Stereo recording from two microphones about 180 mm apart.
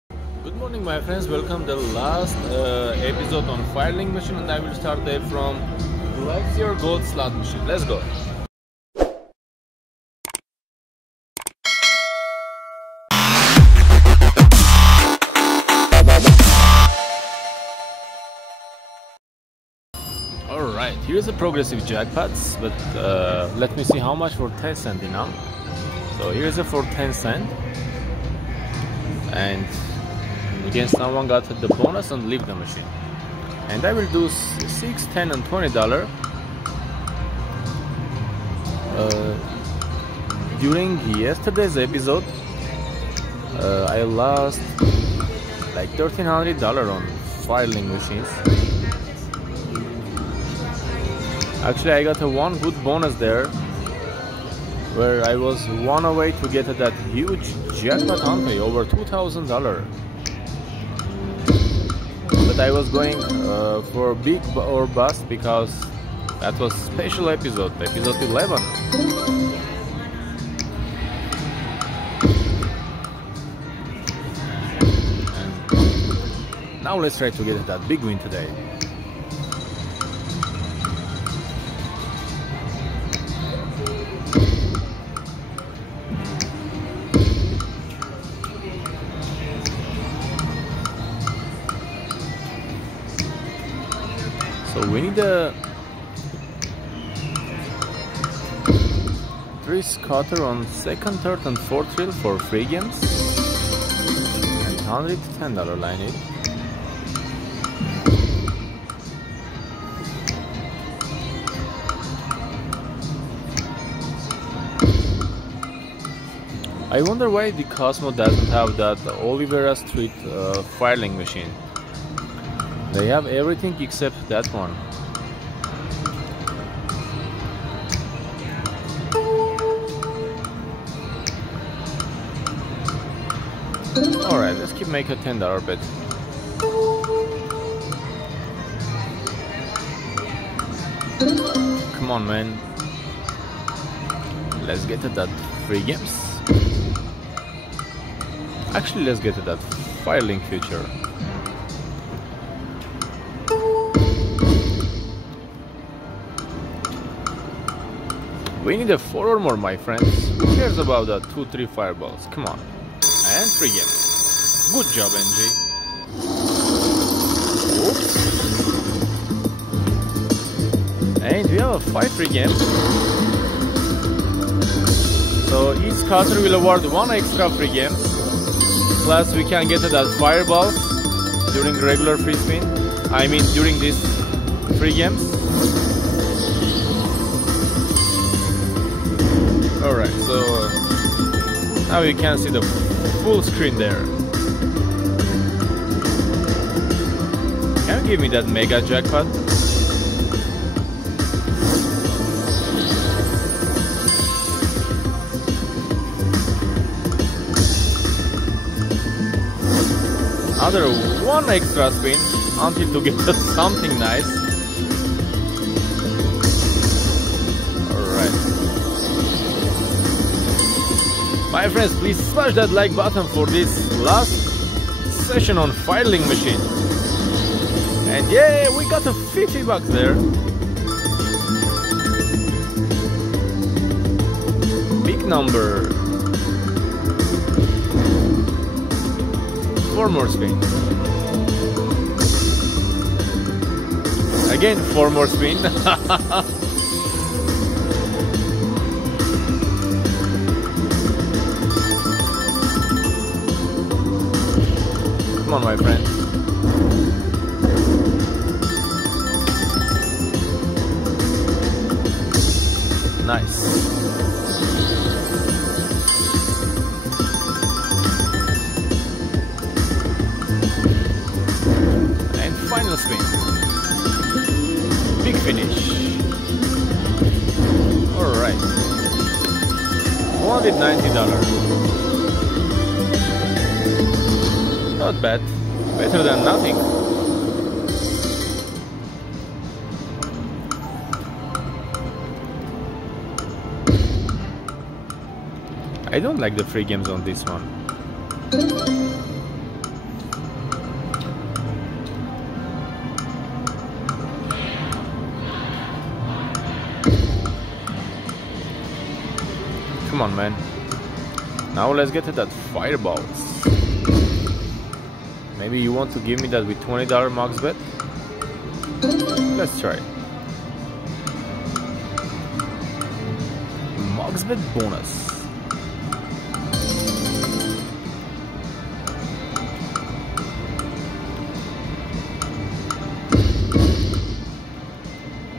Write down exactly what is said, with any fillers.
Good morning my friends, welcome to the last uh, episode on Firelink mission, and I will start there from Glacier Gold slot mission. Let's go. Alright, here's a progressive jackpots, but uh, let me see how much for ten cent now. So here's a for ten cent, and again someone got the bonus and leave the machine, and I will do six, ten and twenty dollar uh, during yesterday's episode. uh, I lost like thirteen hundred dollar on Firelink machines. Actually I got a one good bonus there where I was one away to get that huge jackpot hunt, over two thousand dollars. But I was going uh, for big or bust because that was special episode, episode eleven. And now let's try to get that big win today. So we need a three scatter on second, third and fourth reel for free games, and one hundred ten dollar line it. I wonder why the Cosmo doesn't have that Olivera Street uh, Firelink machine. They have everything except that one. Alright, let's keep making a ten dollar bet. Come on man. Let's get to that free games. Actually let's get to that Firelink future. We need a four or more, my friends. Who cares about that two, three fireballs? Come on. And free game. Good job, N G. Oops. And we have a five free game. So each cutter will award one extra free games. Plus we can get it as fireballs during regular free spin. I mean during these free games. Alright, so now you can see the full screen there. Can you give me that mega jackpot? Another one extra spin until to get us something nice. Alright. My friends, please smash that like button for this last session on Firelink machine. And yeah, we got a fifty bucks there. Big number. Four more spins. Again, four more spins. Come on, my friend. Nice. Final spin. Big finish. Alright. one hundred ninety dollars. Not bad. Better than nothing. I don't like the free games on this one. Come on, man. Now let's get to that fireballs. Maybe you want to give me that with twenty dollar max bet? Let's try. Max bet bonus.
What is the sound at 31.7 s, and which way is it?
Speech, 5° left (ahead or behind).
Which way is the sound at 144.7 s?
5° right (ahead or behind).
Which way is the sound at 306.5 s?
20° left (ahead or behind).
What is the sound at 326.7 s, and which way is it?
Music, 20° right (ahead or behind).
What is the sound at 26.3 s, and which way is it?
Speech, 10° right (ahead or behind).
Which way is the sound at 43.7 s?
20° right (ahead or behind).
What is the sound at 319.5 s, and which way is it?
Speech, 10° right (ahead or behind).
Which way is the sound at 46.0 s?
15° right (ahead or behind).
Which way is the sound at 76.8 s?
15° right (ahead or behind).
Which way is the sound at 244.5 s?
5° right (ahead or behind).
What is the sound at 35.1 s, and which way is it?
Speech, 5° right (ahead or behind).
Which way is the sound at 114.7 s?
25° left (ahead or behind).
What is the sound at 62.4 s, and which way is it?
Speech, 15° right (ahead or behind).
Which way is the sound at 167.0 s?
Centre (ahead or behind).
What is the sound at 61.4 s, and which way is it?
Music, centre (ahead or behind).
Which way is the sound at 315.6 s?
20° right (ahead or behind).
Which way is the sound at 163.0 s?
Centre (ahead or behind).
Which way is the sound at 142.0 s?
5° right (ahead or behind).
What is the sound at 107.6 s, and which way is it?
Music, 25° left (ahead or behind).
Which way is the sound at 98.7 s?
25° left (ahead or behind).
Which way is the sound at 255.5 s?
15° right (ahead or behind).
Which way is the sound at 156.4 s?
20° left (ahead or behind).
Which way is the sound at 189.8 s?
5° right (ahead or behind).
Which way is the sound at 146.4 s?
20° left (ahead or behind).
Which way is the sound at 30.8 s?
10° left (ahead or behind).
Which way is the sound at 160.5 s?
Centre (ahead or behind).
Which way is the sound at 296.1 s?
10° right (ahead or behind).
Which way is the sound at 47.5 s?
25° right (ahead or behind).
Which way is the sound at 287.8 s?
20° right (ahead or behind).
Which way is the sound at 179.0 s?
5° right (ahead or behind).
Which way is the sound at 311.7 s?
5° right (ahead or behind).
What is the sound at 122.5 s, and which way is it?
Speech, 20° right (ahead or behind).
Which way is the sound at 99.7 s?
20° right (ahead or behind).